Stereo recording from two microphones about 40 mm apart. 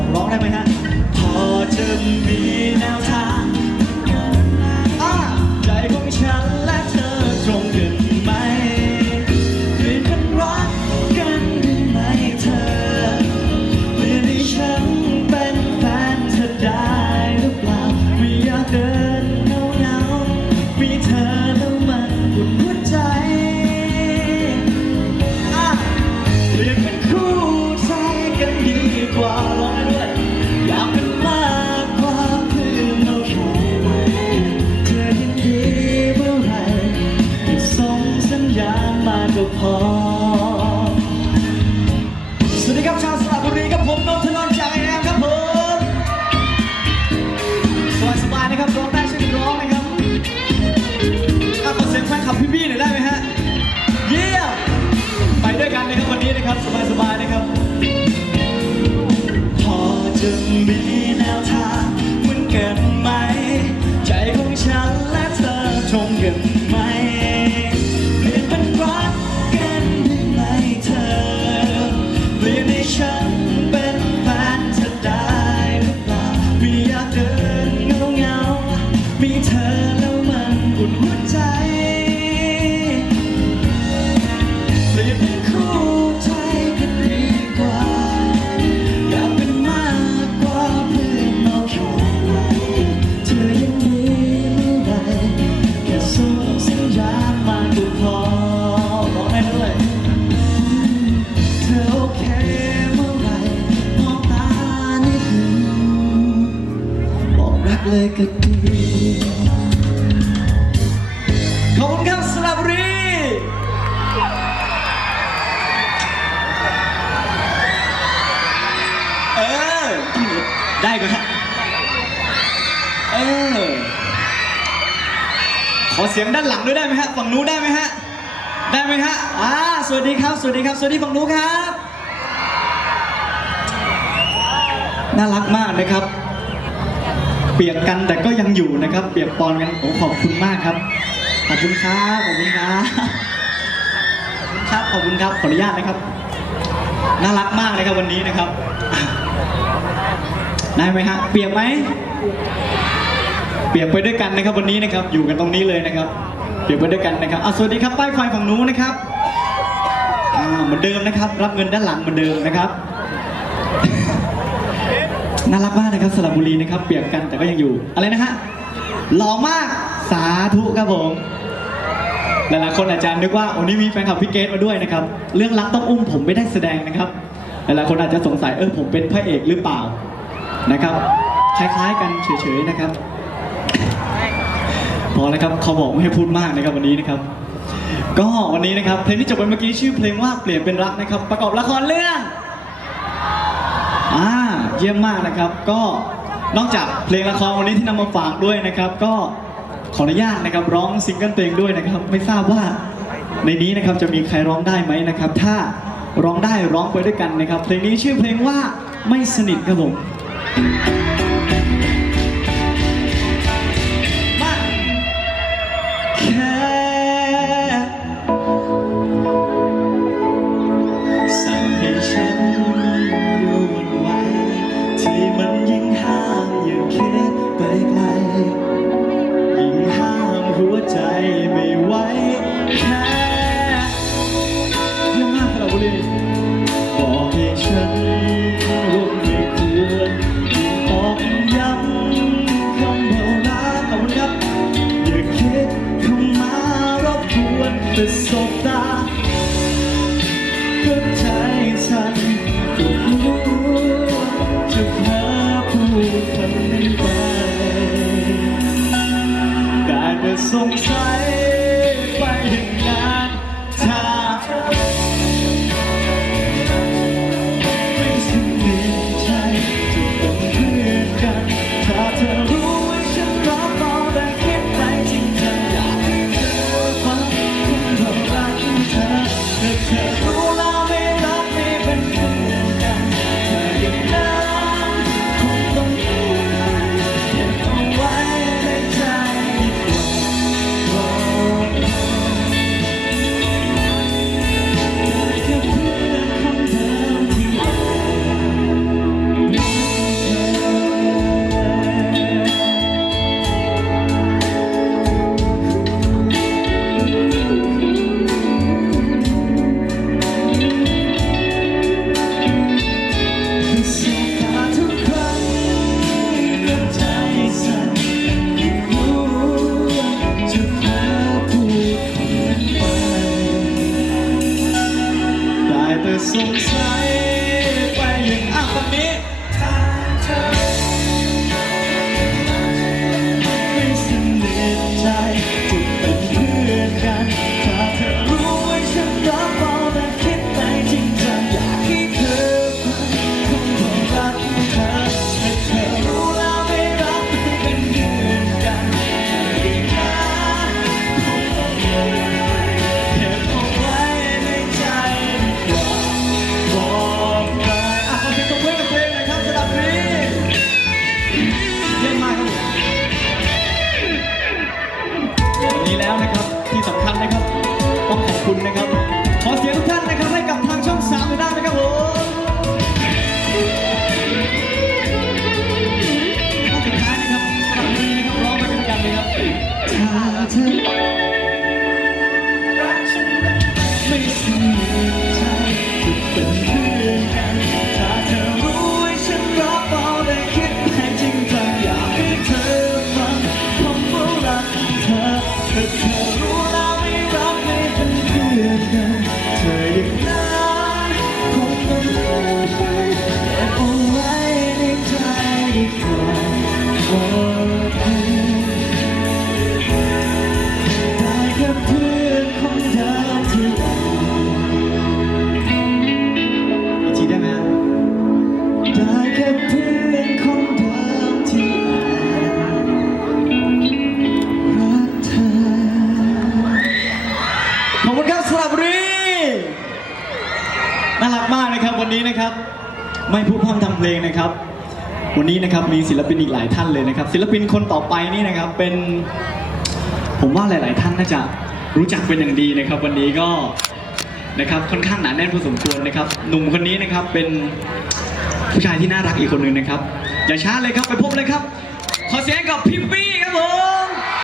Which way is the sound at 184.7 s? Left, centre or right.
Left.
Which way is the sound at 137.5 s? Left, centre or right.
Left.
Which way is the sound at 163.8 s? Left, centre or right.
Left.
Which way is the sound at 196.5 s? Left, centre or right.
Left.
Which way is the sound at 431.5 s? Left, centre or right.
Centre.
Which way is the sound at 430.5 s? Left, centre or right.
Centre.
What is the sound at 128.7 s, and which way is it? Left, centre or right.
A man's voice, left.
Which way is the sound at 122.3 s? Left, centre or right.
Centre.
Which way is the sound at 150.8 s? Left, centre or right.
Centre.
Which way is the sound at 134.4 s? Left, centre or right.
Centre.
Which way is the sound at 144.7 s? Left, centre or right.
Centre.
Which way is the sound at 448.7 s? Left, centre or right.
Left.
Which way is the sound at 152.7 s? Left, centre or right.
Centre.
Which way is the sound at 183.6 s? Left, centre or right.
Left.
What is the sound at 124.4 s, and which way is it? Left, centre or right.
Children shouting, centre.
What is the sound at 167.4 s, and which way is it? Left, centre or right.
A man's voice, left.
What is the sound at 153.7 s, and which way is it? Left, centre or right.
A man's voice, centre.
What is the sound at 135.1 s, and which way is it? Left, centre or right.
A man's voice, left.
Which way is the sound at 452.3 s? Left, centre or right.
Left.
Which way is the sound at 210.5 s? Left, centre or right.
Left.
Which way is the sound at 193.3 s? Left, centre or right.
Left.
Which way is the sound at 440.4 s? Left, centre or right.
Centre.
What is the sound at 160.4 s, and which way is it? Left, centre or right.
A man's voice, left.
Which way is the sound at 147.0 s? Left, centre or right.
Centre.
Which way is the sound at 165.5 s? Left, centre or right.
Left.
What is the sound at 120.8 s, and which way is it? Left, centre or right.
Speech, centre.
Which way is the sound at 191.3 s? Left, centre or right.
Left.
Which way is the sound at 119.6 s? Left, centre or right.
Centre.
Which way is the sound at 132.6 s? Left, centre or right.
Right.